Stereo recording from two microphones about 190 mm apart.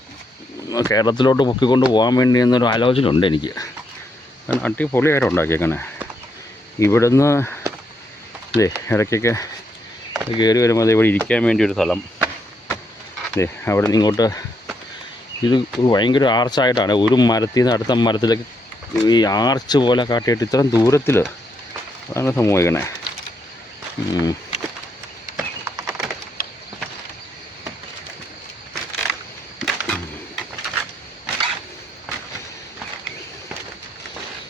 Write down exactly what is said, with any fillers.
കേരളത്തിലോട്ട് പൊക്കിക്കൊണ്ട് പോകാൻ വേണ്ടി എന്നൊരു ആലോചന ഉണ്ട് എനിക്ക്. കാരണം അടിപൊളിയായിട്ട് ഉണ്ടാക്കിയേക്കണേ. ഇവിടുന്ന് ഇതേ ഇടയ്ക്കൊക്കെ കയറി വരുമ്പോൾ അത് ഇവിടെ ഇരിക്കാൻ വേണ്ടി ഒരു സ്ഥലം. ഇതേ അവിടെ നിന്ന് ഇങ്ങോട്ട് ഇത് ഭയങ്കര ആർച്ചായിട്ടാണ്. ഒരു മരത്തിൽ നിന്ന് അടുത്ത മരത്തിലേക്ക് ഈ ആർച്ച് പോലെ കാട്ടിയിട്ട് ഇത്രയും ദൂരത്തിൽ അതാണ് സംഭവിക്കണേ.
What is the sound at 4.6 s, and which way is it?
Speech, 10° left (ahead or behind).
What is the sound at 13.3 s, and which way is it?
Speech, 15° left (ahead or behind).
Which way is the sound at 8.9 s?
15° left (ahead or behind).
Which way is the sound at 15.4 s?
25° left (ahead or behind).